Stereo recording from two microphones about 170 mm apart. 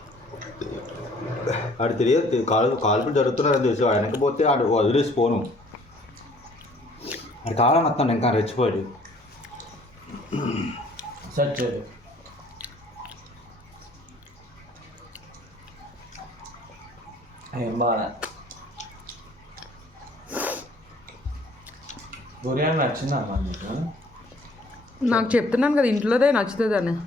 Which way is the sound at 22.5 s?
60° right (ahead or behind).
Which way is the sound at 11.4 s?
55° right (ahead or behind).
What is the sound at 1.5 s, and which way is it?
Speech, 45° left (ahead or behind).